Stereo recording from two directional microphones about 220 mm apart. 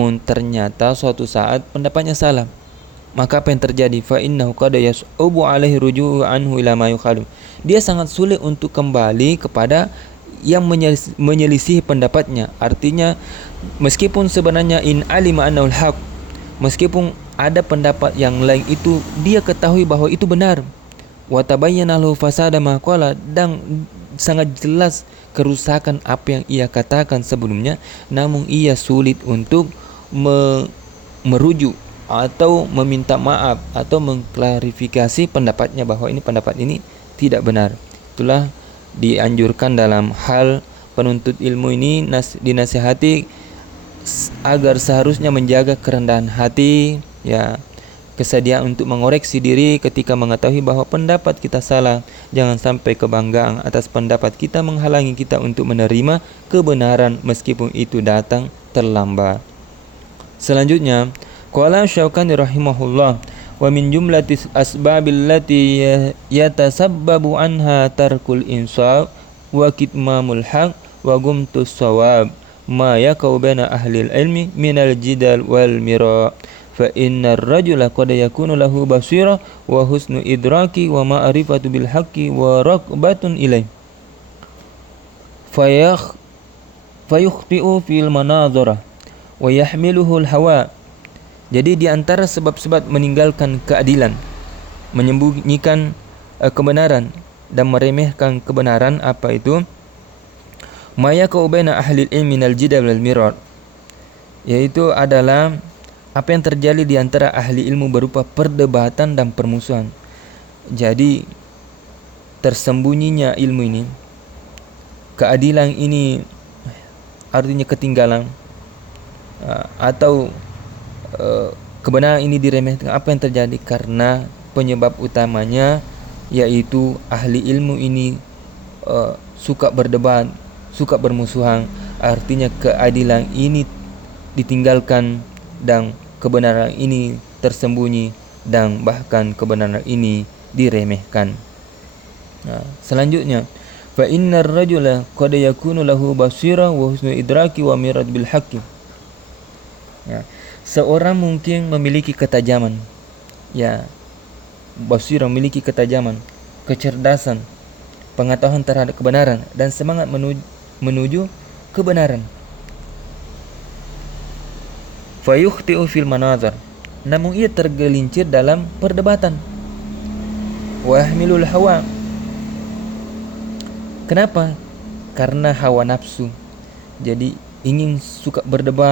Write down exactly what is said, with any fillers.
ternyata suatu saat pendapatnya salah, maka apa yang terjadi? Fa innahu qad yas'ubu alaihi ruju'u anhu ila ma yukhalif. Dia sangat sulit untuk kembali kepada yang menyelisih pendapatnya. Artinya meskipun sebenarnya in alima annahu al-haq, meskipun ada pendapat yang lain itu dia ketahui bahawa itu benar, wa tabayyana lahu fasada ma qala, dan sangat jelas kerusakan apa yang ia katakan sebelumnya, namun ia sulit untuk me- merujuk atau meminta maaf atau mengklarifikasi pendapatnya bahawa ini pendapat ini tidak benar. Itulah dianjurkan dalam hal penuntut ilmu ini nas- dinasihati agar seharusnya menjaga kerendahan hati, ya, kesediaan untuk mengoreksi diri ketika mengetahui bahawa pendapat kita salah. Jangan sampai kebanggaan atas pendapat kita menghalangi kita untuk menerima kebenaran meskipun itu datang terlambat. Selanjutnya, qala Syaukani rahimahullah, wa min jumlati asbabil lati yatasabbabu anha tarkul insaf wa kitmamul haq wa gumtus shawab ma yakau baina ahli ilmi minal jidal wal mira, fa innar rajula qad yakunu lahu basira wa husnu idraki wa ma'rifatu bil haqqi wa raqbatun ilaih fayakh fayukhti'u fil manazara wa yahmiluhu al hawa. Jadi di antara sebab-sebab meninggalkan keadilan, menyembunyikan uh, kebenaran dan meremehkan kebenaran, apa itu? Maya kaubaina ahli ilmi minal jidal wal mirar, yaitu adalah apa yang terjadi di antara ahli ilmu berupa perdebatan dan permusuhan. Jadi tersembunyinya ilmu ini, keadilan ini artinya ketinggalan, uh, atau uh, kebenaran ini diremehkan. Apa yang terjadi? Karena penyebab utamanya yaitu ahli ilmu ini uh, suka berdebat, suka bermusuhan. Artinya keadilan ini ditinggalkan dan kebenaran ini tersembunyi, dan bahkan kebenaran ini diremehkan. Nah, selanjutnya, fa innar rajula qad yakunu lahu basira wa husnu idraki wa mirad bil haqqi. Ya, seorang mungkin memiliki ketajaman, ya, basira, memiliki ketajaman, kecerdasan, pengetahuan terhadap kebenaran dan semangat menuju, menuju kebenaran. Fayukhti'u fil manazar, namun ia tergelincir dalam perdebatan. Wa yahmilul hawa. Kenapa? Karena hawa nafsu. Jadi ingin suka berdebat,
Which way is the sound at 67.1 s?
40° right (ahead or behind).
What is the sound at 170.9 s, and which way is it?
Speech, 45° right (ahead or behind).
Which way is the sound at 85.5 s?
40° right (ahead or behind).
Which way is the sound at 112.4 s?
40° right (ahead or behind).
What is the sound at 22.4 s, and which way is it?
Speech, 40° right (ahead or behind).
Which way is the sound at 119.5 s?
45° right (ahead or behind).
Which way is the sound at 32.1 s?
30° right (ahead or behind).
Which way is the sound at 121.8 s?
45° right (ahead or behind).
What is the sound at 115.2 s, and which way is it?
A man's voice, 45° right (ahead or behind).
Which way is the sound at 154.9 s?
45° right (ahead or behind).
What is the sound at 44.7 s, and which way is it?
Speech, 40° right (ahead or behind).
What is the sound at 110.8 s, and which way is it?
Speech, 45° right (ahead or behind).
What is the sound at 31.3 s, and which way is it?
Speech, 40° right (ahead or behind).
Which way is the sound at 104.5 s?
55° right (ahead or behind).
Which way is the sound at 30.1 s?
30° right (ahead or behind).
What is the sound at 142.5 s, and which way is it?
Speech, 45° right (ahead or behind).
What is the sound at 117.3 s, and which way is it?
A man's voice, 45° right (ahead or behind).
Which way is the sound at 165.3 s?
50° right (ahead or behind).